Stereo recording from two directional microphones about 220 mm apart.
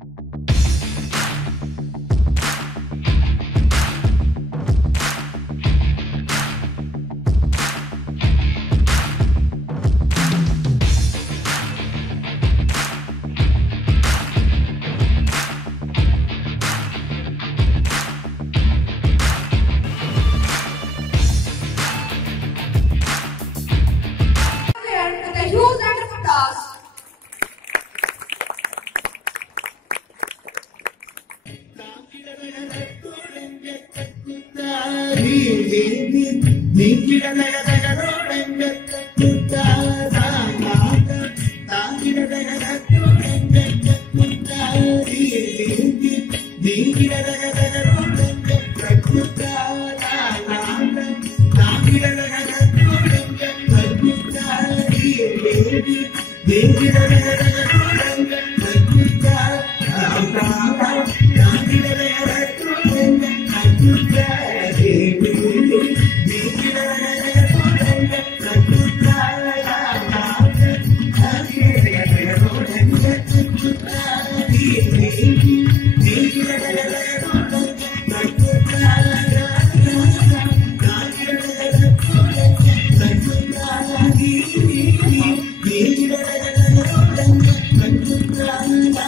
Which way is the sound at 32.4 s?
10° left (ahead or behind).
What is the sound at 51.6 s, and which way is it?
Music, 10° left (ahead or behind).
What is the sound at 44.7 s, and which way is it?
Music, 5° left (ahead or behind).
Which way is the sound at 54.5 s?
10° left (ahead or behind).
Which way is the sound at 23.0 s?
Centre (ahead or behind).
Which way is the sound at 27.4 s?
40° right (ahead or behind).